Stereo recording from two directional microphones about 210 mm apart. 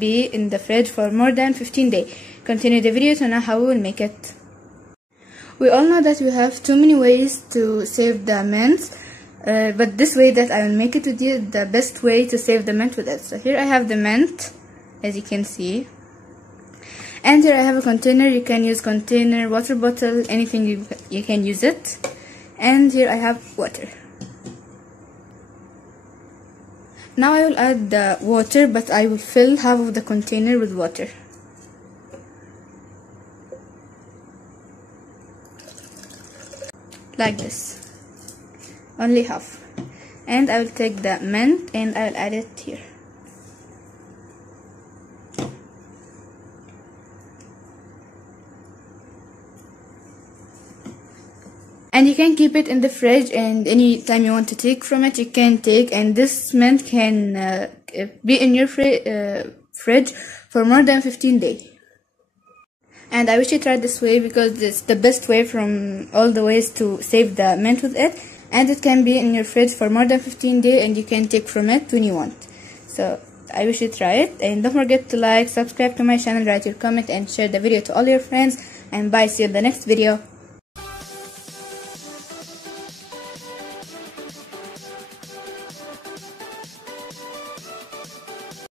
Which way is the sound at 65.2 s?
10° left (ahead or behind).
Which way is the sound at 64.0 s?
25° left (ahead or behind).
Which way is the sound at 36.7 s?
Centre (ahead or behind).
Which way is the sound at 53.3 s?
10° left (ahead or behind).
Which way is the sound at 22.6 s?
15° left (ahead or behind).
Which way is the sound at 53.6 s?
25° left (ahead or behind).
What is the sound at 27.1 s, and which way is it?
Speech, 25° left (ahead or behind).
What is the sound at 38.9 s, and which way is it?
A woman's voice, 10° right (ahead or behind).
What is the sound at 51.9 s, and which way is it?
A woman's voice, 5° right (ahead or behind).